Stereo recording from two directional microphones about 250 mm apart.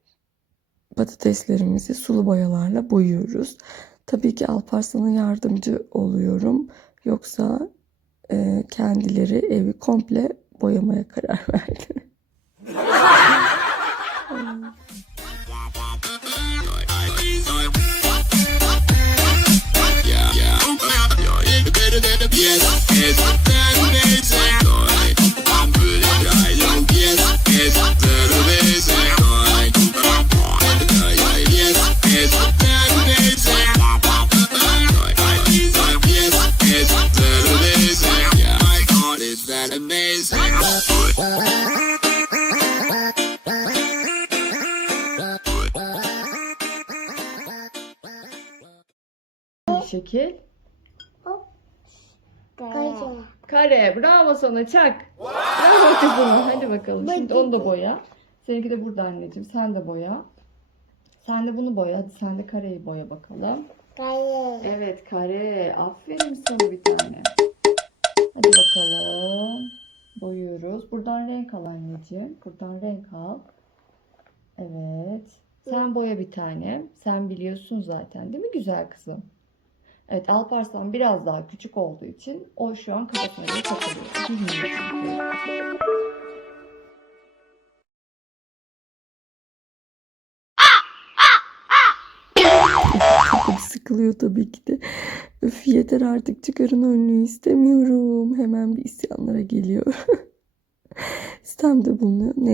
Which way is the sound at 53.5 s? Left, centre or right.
Left.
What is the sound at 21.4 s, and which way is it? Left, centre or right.
Music, centre.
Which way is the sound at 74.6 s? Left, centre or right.
Left.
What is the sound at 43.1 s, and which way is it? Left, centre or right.
Music, left.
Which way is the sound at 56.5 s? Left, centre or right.
Left.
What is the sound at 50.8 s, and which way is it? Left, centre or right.
Cat, centre.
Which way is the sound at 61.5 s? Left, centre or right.
Left.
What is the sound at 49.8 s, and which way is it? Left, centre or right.
Speech, left.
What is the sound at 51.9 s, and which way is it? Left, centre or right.
Vehicle, centre.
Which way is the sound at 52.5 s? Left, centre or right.
Centre.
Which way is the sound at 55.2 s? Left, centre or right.
Centre.